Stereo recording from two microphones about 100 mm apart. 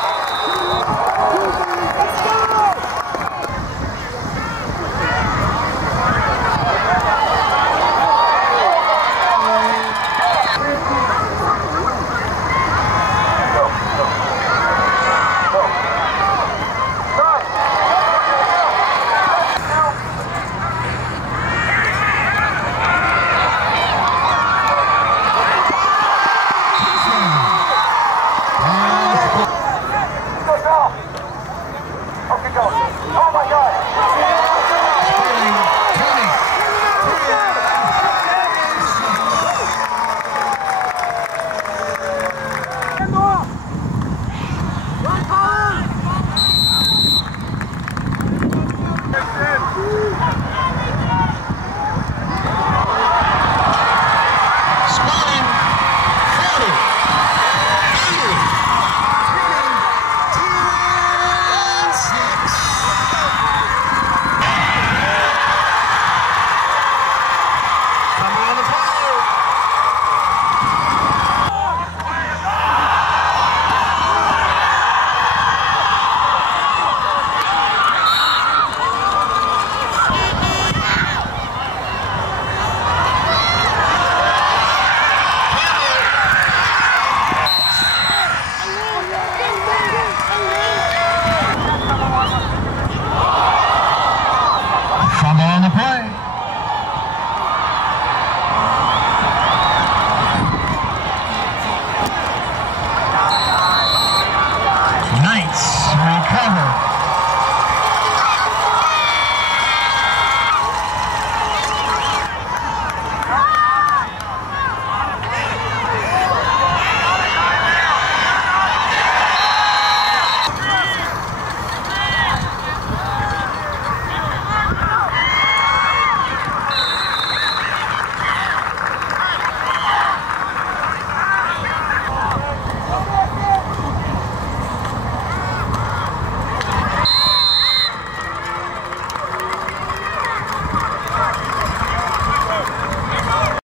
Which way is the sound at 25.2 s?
35° right (ahead or behind).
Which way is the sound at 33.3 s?
30° right (ahead or behind).